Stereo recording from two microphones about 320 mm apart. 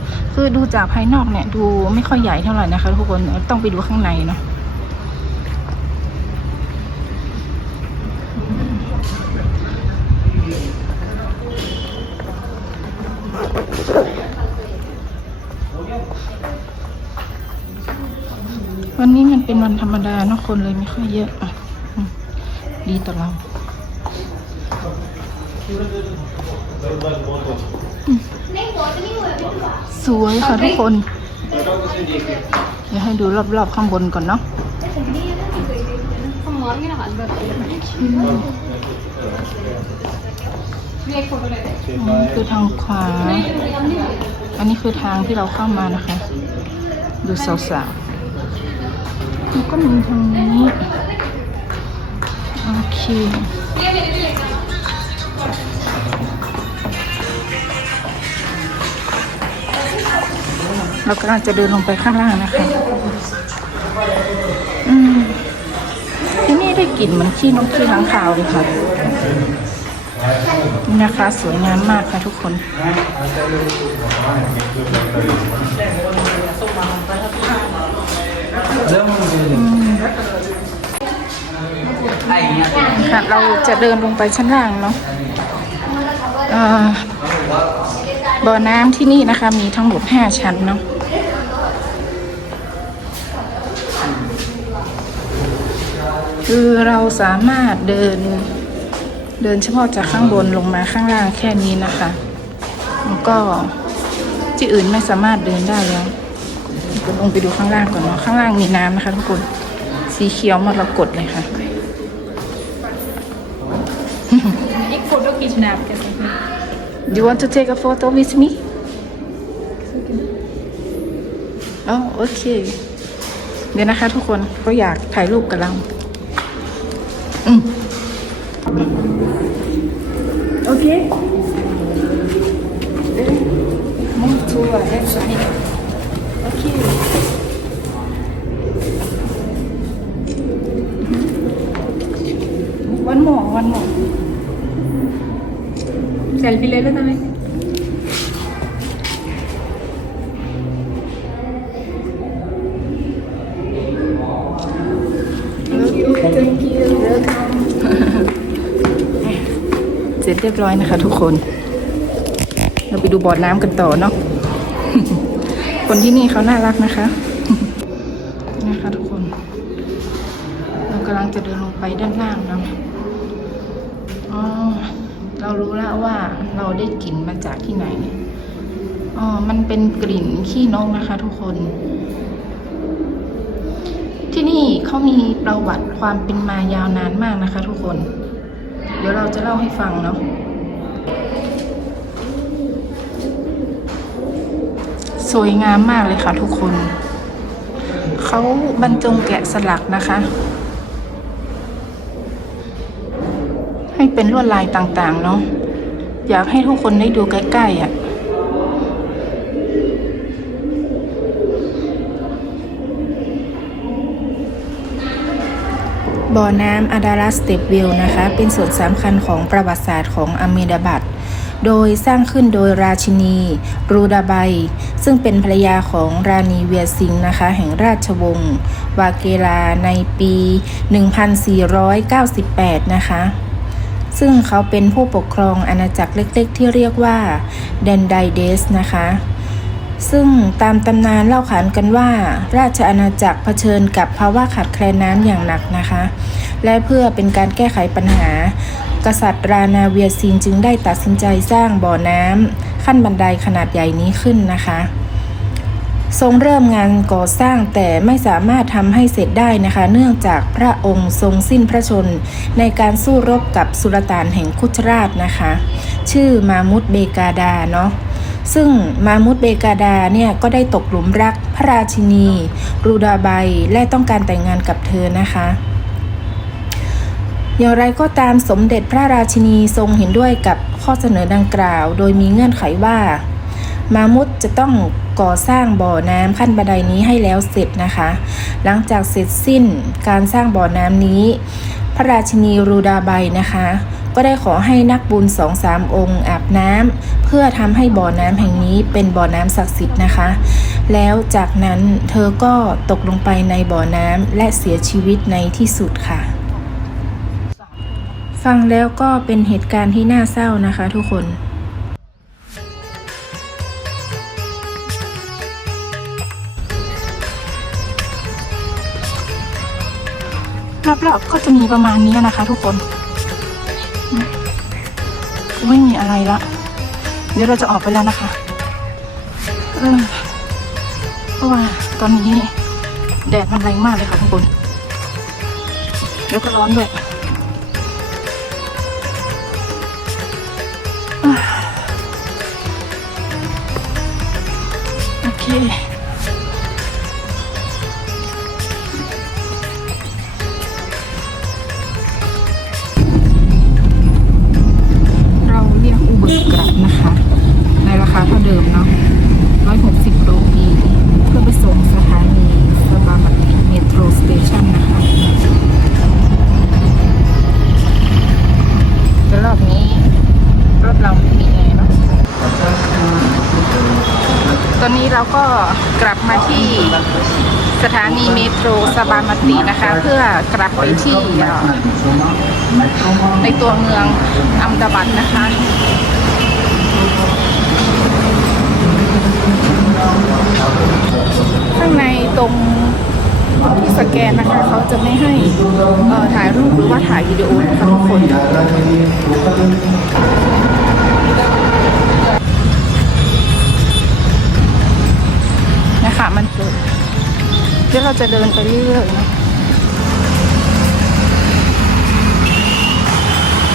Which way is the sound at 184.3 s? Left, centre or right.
Centre.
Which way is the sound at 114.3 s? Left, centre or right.
Centre.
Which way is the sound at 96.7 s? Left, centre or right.
Centre.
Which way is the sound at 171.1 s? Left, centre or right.
Centre.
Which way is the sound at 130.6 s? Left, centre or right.
Centre.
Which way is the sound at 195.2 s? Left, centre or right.
Centre.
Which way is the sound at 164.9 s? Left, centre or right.
Centre.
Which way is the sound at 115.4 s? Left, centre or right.
Right.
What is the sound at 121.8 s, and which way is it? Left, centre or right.
A woman's voice, centre.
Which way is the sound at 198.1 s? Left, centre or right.
Centre.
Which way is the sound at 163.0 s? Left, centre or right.
Centre.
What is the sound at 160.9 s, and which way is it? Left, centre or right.
A woman's voice, centre.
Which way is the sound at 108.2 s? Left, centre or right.
Centre.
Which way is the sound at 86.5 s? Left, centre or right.
Centre.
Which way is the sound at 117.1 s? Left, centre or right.
Centre.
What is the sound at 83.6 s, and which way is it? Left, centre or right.
Speech, centre.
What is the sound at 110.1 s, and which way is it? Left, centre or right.
A woman's voice, centre.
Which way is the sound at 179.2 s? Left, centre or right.
Centre.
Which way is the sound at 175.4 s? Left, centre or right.
Centre.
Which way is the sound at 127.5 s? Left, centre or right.
Centre.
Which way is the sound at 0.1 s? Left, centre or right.
Centre.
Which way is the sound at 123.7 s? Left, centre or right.
Centre.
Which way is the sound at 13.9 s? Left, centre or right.
Centre.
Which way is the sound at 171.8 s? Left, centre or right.
Centre.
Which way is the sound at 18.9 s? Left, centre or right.
Centre.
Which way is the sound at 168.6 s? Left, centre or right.
Centre.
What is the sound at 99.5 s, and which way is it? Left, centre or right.
A woman's voice, centre.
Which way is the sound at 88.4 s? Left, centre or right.
Centre.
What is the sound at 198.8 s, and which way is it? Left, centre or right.
A woman's voice, centre.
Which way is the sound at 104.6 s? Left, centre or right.
Centre.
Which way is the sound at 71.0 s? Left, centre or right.
Centre.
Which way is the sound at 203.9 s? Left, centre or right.
Centre.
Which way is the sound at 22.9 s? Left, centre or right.
Centre.